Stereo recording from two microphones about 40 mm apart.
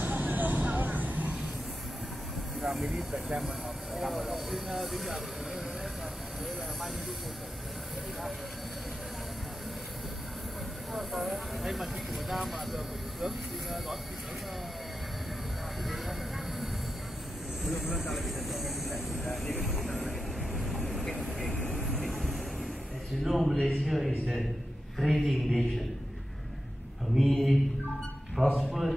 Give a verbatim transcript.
Mini Việt Nam mình làm ở bên bây giờ là bao nhiêu đây mà chính phủ ra mà được tướng xin đón thì belum belum kalau kita as you know, Malaysia is a trading nation. We prospered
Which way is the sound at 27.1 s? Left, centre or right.
Centre.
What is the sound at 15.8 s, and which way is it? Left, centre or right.
Vehicle, centre.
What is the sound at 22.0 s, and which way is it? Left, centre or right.
Vehicle, centre.